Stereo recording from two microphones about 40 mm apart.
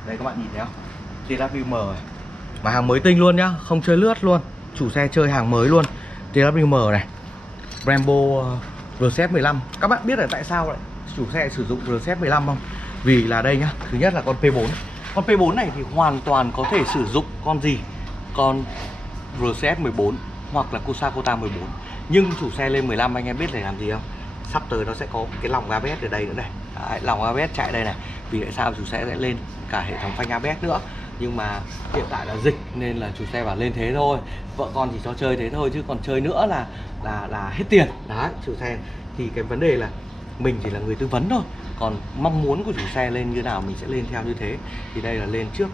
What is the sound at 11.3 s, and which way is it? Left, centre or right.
A man's voice, left.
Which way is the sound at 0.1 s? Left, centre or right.
Left.